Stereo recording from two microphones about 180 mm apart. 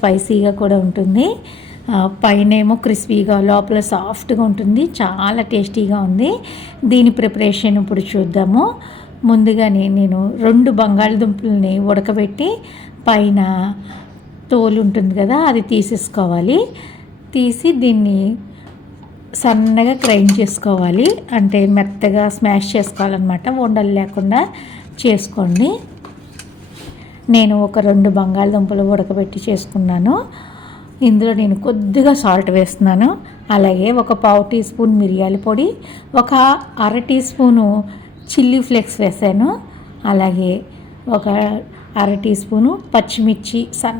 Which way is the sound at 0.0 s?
35° left (ahead or behind).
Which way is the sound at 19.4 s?
35° left (ahead or behind).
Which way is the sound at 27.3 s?
30° left (ahead or behind).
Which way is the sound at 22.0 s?
35° left (ahead or behind).